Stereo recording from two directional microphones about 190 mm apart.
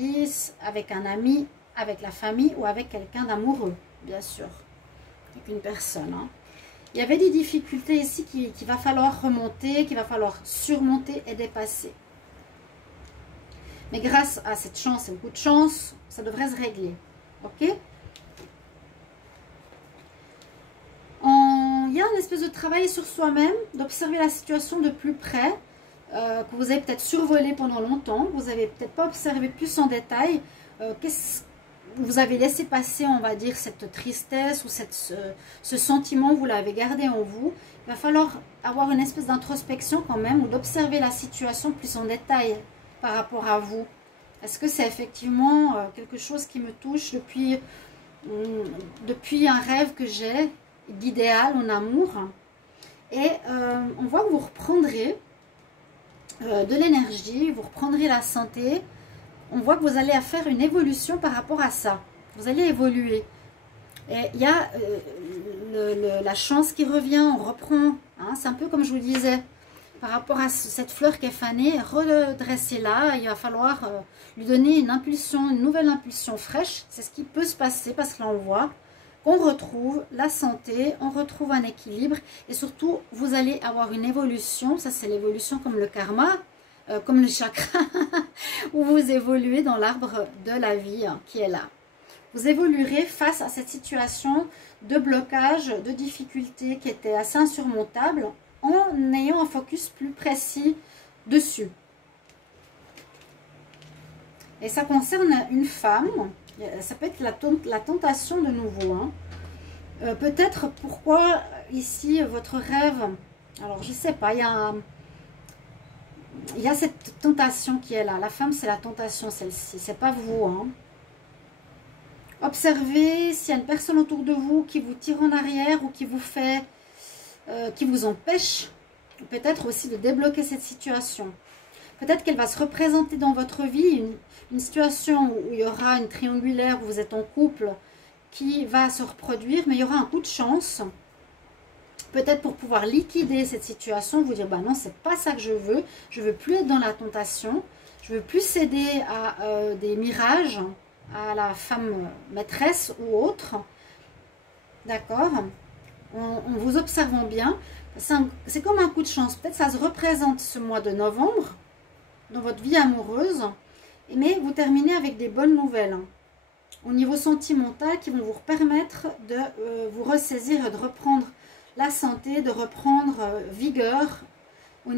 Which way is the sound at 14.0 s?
55° left (ahead or behind).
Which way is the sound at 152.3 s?
50° left (ahead or behind).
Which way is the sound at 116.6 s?
50° left (ahead or behind).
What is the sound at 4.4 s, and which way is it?
A woman's voice, 55° left (ahead or behind).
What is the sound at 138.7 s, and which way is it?
Speech, 50° left (ahead or behind).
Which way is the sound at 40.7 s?
50° left (ahead or behind).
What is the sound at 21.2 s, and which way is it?
Wind instrument, 50° left (ahead or behind).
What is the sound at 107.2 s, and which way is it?
A woman's voice, 50° left (ahead or behind).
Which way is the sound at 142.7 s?
50° left (ahead or behind).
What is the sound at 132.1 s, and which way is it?
Speech, 50° left (ahead or behind).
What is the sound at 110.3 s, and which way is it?
A woman's voice, 45° left (ahead or behind).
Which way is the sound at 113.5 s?
50° left (ahead or behind).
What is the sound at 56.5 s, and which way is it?
A woman's voice, 55° left (ahead or behind).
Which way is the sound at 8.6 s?
50° left (ahead or behind).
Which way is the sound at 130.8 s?
50° left (ahead or behind).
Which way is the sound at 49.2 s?
55° left (ahead or behind).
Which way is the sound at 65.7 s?
60° left (ahead or behind).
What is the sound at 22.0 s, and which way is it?
A woman's voice, 55° left (ahead or behind).